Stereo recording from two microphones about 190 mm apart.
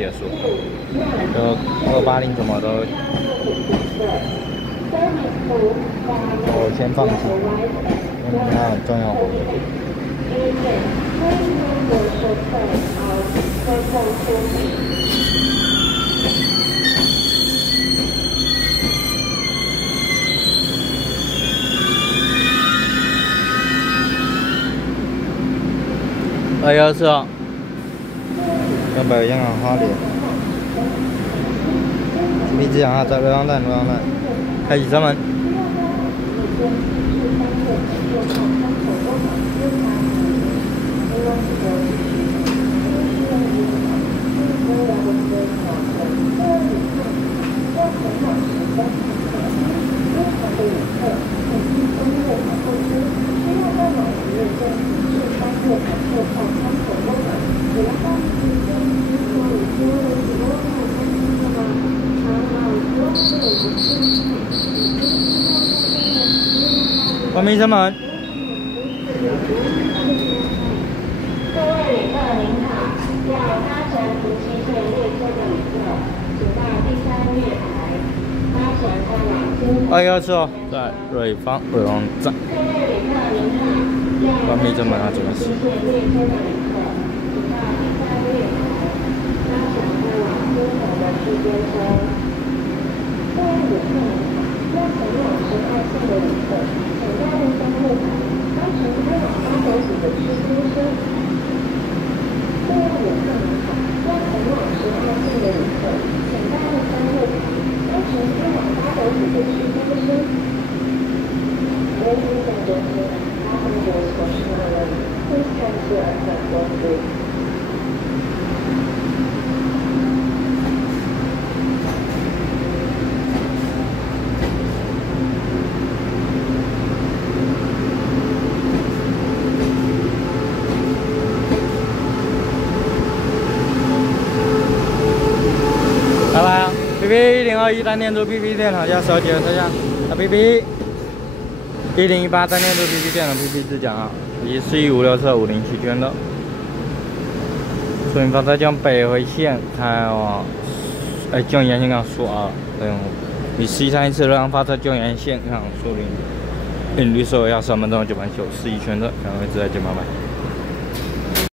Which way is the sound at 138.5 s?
10° left (ahead or behind).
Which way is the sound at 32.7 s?
20° left (ahead or behind).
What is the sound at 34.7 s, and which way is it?
Speech, 10° left (ahead or behind).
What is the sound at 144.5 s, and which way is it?
Speech, 5° right (ahead or behind).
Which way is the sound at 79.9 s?
15° left (ahead or behind).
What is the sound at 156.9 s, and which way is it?
Speech, 30° left (ahead or behind).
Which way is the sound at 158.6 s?
Centre (ahead or behind).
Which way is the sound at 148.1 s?
15° right (ahead or behind).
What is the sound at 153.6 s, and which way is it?
Speech, 20° left (ahead or behind).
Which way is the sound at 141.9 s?
20° left (ahead or behind).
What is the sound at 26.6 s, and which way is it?
Speech, 5° left (ahead or behind).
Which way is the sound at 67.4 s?
15° left (ahead or behind).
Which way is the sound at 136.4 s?
10° left (ahead or behind).